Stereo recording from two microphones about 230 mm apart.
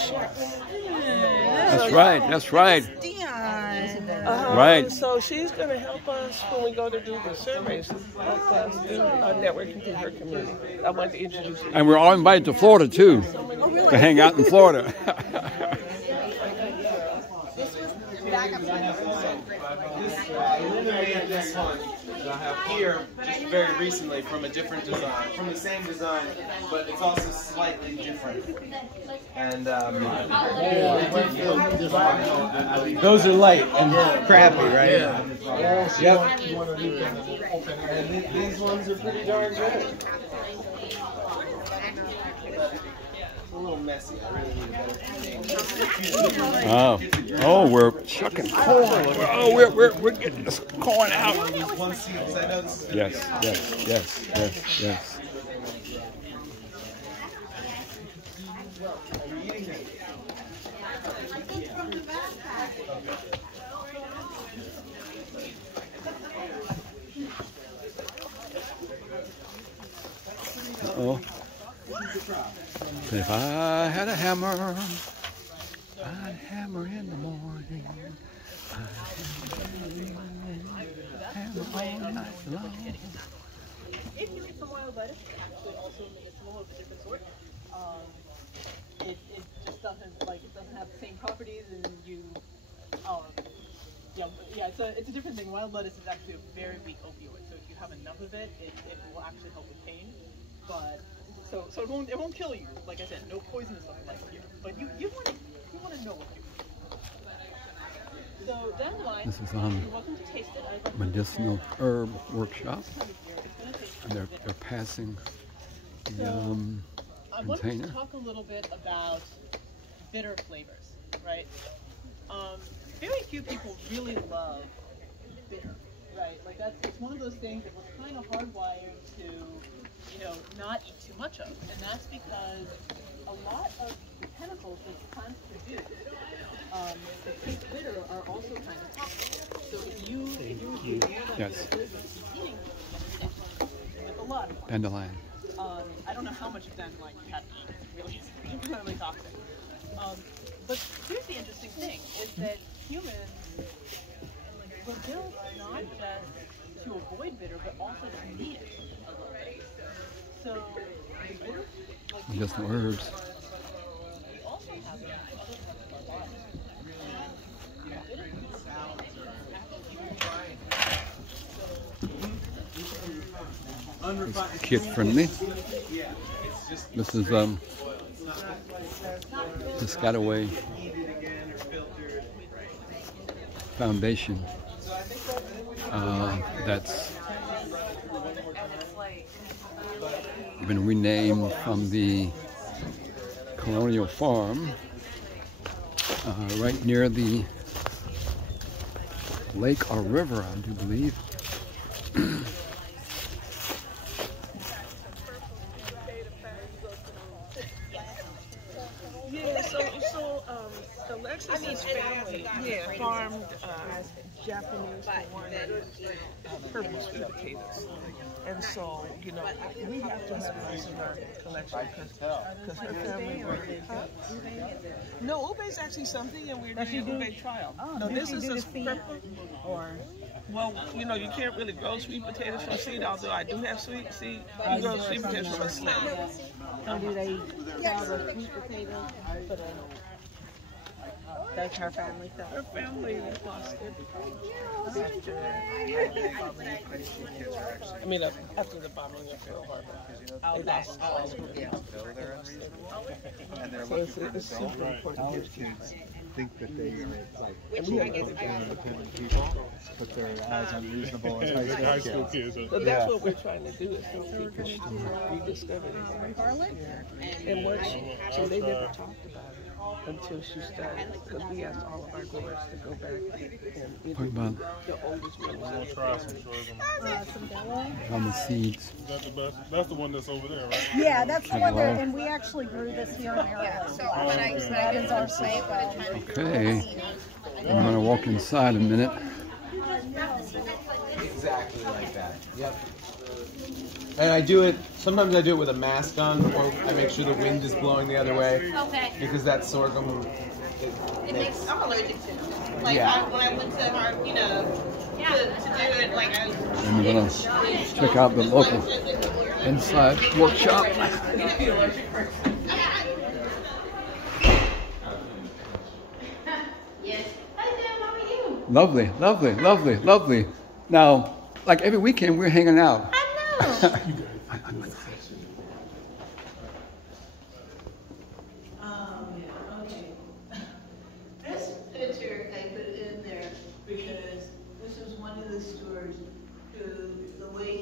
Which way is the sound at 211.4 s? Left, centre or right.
Left.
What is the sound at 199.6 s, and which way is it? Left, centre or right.
Speech, centre.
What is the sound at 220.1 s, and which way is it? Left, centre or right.
Speech, right.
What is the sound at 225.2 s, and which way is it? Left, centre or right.
Speech, centre.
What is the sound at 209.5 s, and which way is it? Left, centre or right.
Chatter, left.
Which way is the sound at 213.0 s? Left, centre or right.
Centre.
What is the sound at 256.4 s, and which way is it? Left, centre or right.
Speech, right.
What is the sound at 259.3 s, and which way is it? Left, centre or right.
Speech, right.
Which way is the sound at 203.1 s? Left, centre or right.
Centre.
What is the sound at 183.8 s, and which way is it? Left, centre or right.
A man's voice, centre.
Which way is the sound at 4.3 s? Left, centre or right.
Centre.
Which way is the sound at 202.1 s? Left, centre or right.
Centre.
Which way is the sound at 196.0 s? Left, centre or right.
Centre.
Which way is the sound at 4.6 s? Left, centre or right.
Centre.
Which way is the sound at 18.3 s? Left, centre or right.
Centre.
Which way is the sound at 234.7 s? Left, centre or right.
Right.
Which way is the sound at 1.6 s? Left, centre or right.
Centre.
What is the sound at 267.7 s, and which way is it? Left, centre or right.
Speech, right.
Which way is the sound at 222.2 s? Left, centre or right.
Left.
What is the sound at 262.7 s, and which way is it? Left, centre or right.
A man's voice, left.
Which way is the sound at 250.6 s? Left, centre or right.
Left.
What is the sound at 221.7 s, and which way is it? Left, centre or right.
A man's voice, centre.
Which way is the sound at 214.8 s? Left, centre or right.
Left.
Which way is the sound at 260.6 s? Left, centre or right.
Right.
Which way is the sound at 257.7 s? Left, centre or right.
Right.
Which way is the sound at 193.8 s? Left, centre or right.
Centre.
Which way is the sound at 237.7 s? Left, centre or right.
Centre.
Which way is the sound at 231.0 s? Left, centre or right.
Centre.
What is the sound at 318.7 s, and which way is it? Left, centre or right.
A man's voice, centre.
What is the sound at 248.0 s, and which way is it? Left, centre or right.
Speech, left.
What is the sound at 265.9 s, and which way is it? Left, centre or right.
Speech, right.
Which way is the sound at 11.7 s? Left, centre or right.
Centre.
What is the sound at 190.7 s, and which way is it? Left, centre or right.
A man's voice, centre.